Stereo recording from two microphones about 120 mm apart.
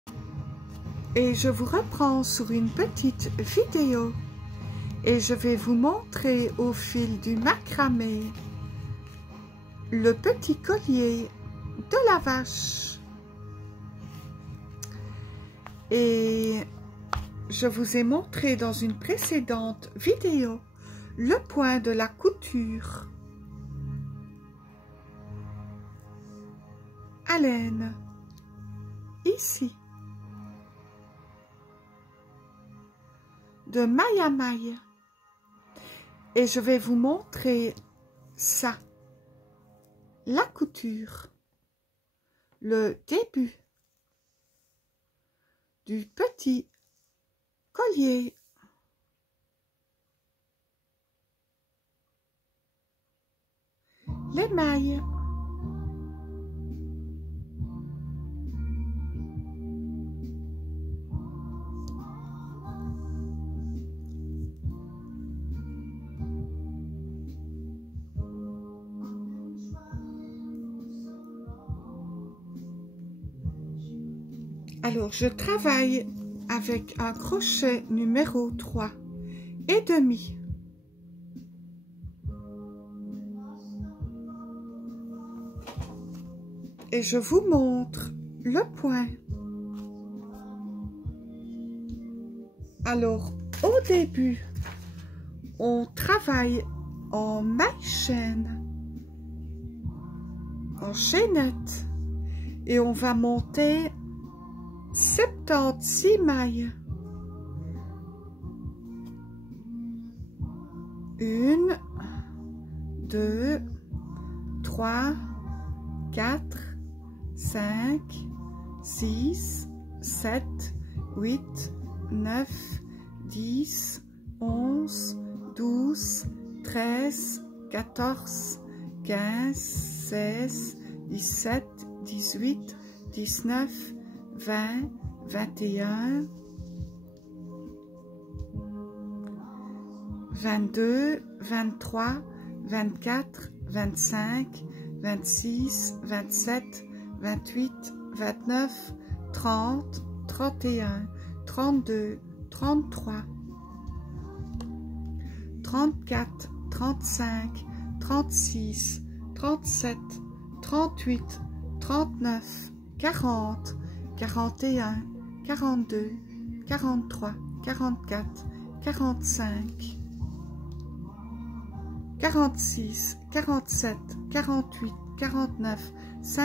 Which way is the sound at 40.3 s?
25° left (ahead or behind).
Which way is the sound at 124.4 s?
20° left (ahead or behind).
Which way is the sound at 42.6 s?
25° left (ahead or behind).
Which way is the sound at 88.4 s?
20° left (ahead or behind).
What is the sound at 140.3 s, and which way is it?
A woman's voice, 20° left (ahead or behind).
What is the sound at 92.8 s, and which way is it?
Speech, 5° right (ahead or behind).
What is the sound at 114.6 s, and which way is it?
Speech, 20° left (ahead or behind).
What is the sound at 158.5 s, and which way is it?
A child's voice, 10° left (ahead or behind).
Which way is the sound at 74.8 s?
10° left (ahead or behind).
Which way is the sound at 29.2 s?
25° left (ahead or behind).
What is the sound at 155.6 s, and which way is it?
A woman's voice, 25° left (ahead or behind).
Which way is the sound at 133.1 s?
20° left (ahead or behind).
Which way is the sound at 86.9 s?
20° left (ahead or behind).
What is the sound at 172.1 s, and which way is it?
A woman's voice, 15° left (ahead or behind).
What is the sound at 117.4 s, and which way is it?
A woman's voice, 20° left (ahead or behind).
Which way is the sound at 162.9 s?
20° left (ahead or behind).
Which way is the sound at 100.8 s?
20° left (ahead or behind).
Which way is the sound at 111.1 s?
20° left (ahead or behind).